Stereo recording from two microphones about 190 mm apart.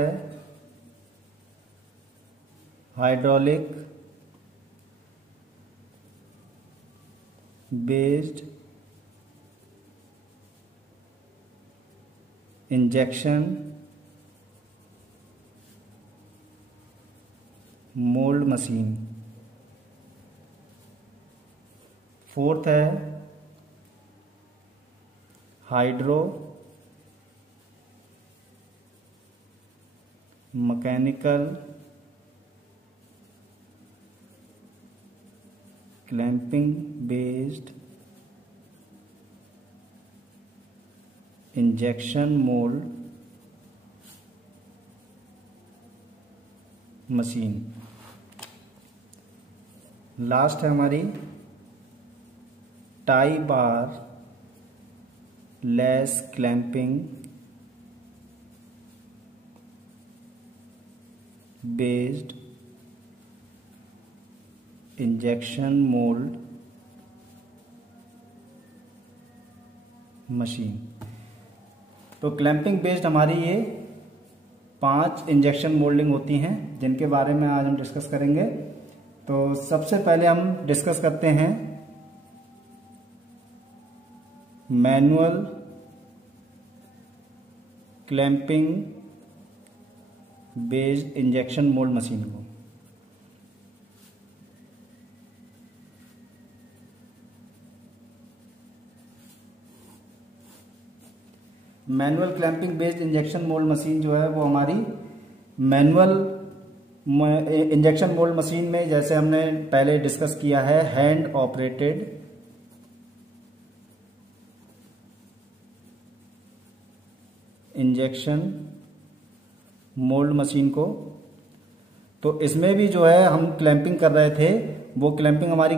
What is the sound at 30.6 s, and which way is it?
Speech, 45° right (ahead or behind).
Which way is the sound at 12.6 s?
45° right (ahead or behind).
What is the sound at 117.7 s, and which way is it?
A man's voice, 30° right (ahead or behind).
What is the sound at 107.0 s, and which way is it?
A man's voice, 30° right (ahead or behind).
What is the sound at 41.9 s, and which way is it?
Speech, 40° right (ahead or behind).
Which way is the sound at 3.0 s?
45° right (ahead or behind).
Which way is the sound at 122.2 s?
30° right (ahead or behind).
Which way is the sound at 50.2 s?
45° right (ahead or behind).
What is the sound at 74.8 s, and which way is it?
A man's voice, 30° right (ahead or behind).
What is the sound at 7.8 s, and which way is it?
A man's voice, 45° right (ahead or behind).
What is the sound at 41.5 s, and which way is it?
Speech, 40° right (ahead or behind).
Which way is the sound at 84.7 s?
40° right (ahead or behind).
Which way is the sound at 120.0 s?
25° right (ahead or behind).